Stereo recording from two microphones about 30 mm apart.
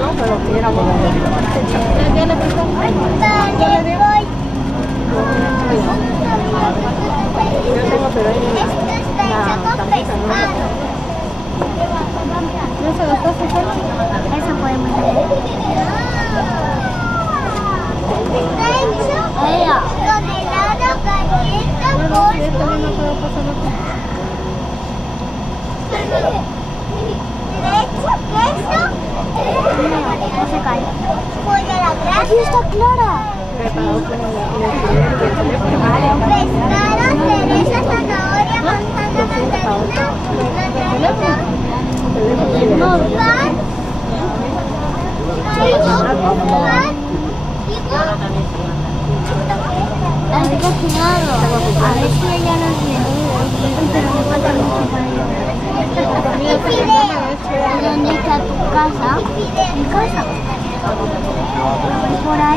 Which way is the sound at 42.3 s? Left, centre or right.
Centre.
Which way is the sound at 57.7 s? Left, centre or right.
Centre.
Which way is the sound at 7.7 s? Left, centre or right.
Centre.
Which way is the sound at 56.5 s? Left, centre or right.
Centre.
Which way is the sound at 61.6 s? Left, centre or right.
Centre.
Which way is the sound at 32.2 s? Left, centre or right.
Right.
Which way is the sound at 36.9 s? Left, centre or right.
Centre.